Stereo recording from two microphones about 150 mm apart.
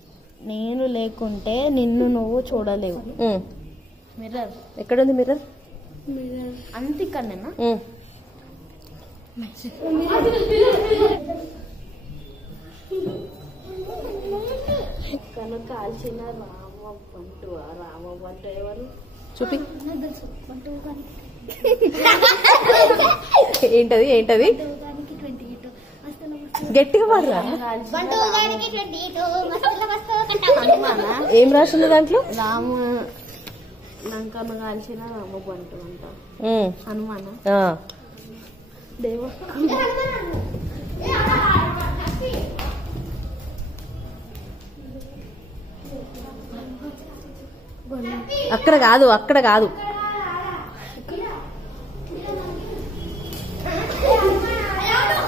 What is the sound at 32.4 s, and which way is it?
Speech, 25° right (ahead or behind).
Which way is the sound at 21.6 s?
60° right (ahead or behind).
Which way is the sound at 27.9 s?
20° right (ahead or behind).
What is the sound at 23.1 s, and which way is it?
Laughter, 45° right (ahead or behind).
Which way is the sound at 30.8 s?
15° right (ahead or behind).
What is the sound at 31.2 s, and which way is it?
A woman's voice, 15° left (ahead or behind).